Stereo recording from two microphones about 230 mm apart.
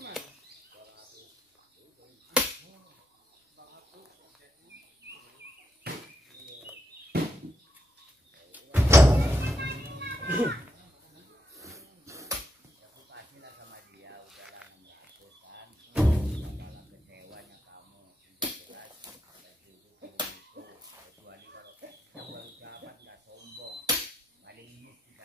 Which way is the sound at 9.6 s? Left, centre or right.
Right.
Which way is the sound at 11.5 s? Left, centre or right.
Centre.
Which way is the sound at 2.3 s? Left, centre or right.
Centre.